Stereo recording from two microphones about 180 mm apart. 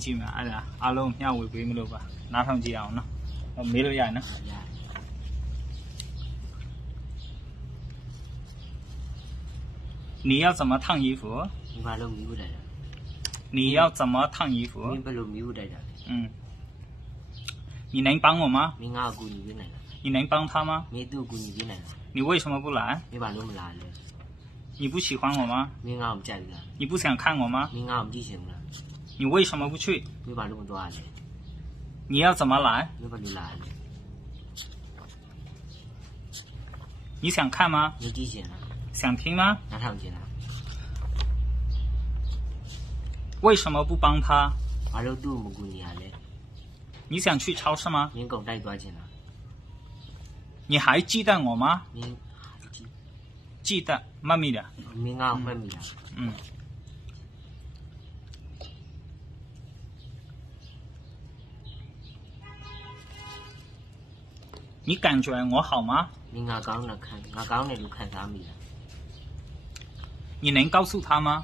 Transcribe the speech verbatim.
ကြည့်မှာအဲ့ဒါအားလုံးမျှဝေပေးမလို့ပါနားထောင်ကြည့်အောင်နော်မေးလို့ရနော်你要怎么烫衣服？我把路迷糊来了。你要怎么烫衣服？你把路迷糊来了。嗯。你能帮我吗？没俺姑你别来了。你能帮他吗？没都姑你别来了。你为什么不来？没把路没来了。你不喜欢我吗？没俺们家的了。你不想看我吗？没俺们就行了。你为什么不去？没把路没多来。你要怎么来？没把路来了。你想看吗？没就行了。想听吗？拿上去了。为什么不帮他？把肉都没顾你啊嘞。你想去超市吗？你狗带多少钱了？你还记得我吗？你记记得妈咪的。你俺妈咪的。嗯。你感觉我好吗？你俺刚那看，俺刚那就看啥米了？你能告诉他吗？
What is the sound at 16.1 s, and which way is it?
Speech, 5° right (ahead or behind).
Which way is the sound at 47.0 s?
Centre (ahead or behind).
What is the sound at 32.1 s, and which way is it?
Speech, 5° right (ahead or behind).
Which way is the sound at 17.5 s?
5° right (ahead or behind).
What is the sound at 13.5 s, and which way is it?
Speech, centre (ahead or behind).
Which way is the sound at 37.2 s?
5° right (ahead or behind).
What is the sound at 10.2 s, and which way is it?
Speech, centre (ahead or behind).